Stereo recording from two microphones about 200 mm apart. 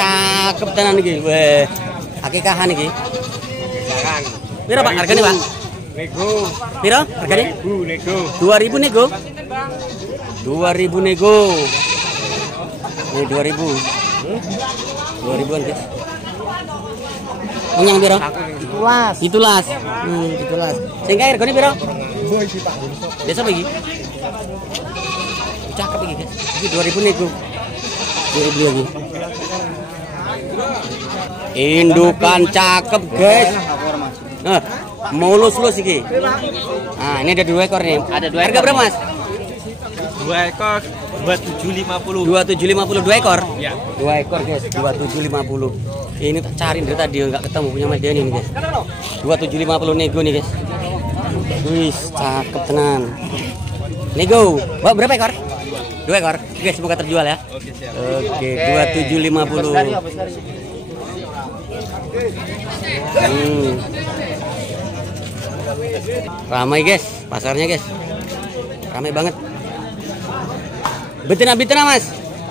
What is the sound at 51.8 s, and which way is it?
Speech, 10° right (ahead or behind).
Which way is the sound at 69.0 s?
10° right (ahead or behind).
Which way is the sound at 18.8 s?
15° right (ahead or behind).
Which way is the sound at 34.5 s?
10° right (ahead or behind).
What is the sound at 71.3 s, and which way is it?
Speech, 10° right (ahead or behind).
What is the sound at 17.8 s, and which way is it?
Speech, 30° right (ahead or behind).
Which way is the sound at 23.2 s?
10° right (ahead or behind).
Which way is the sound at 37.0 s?
5° right (ahead or behind).